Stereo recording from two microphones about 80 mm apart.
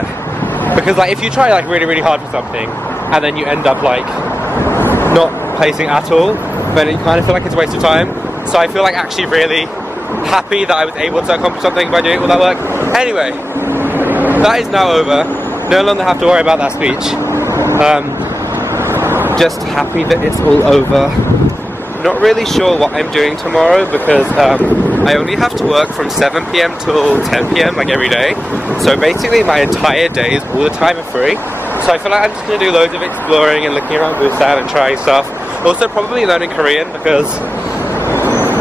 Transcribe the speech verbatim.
Because like if you try like really really hard for something and then you end up like not placing at all, then you kind of feel like it's a waste of time. So I feel like actually really happy that I was able to accomplish something by doing all that work. Anyway, that is now over. No longer have to worry about that speech. Um, just happy that it's all over. Not really sure what I'm doing tomorrow because um, I only have to work from seven p m till ten p m like every day. So basically my entire day is all the time are free. So I feel like I'm just going to do loads of exploring and looking around Busan and trying stuff. Also probably learning Korean because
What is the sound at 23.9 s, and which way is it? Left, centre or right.
Speech, centre.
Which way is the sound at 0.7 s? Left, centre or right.
Centre.